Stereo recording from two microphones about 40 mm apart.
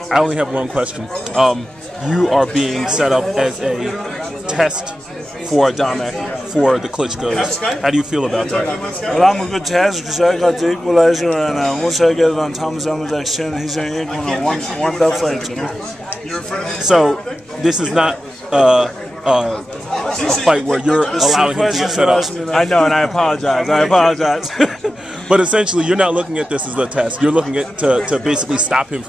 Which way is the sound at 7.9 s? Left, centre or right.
Centre.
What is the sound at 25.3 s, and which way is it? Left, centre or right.
A man's voice, right.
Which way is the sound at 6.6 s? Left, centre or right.
Left.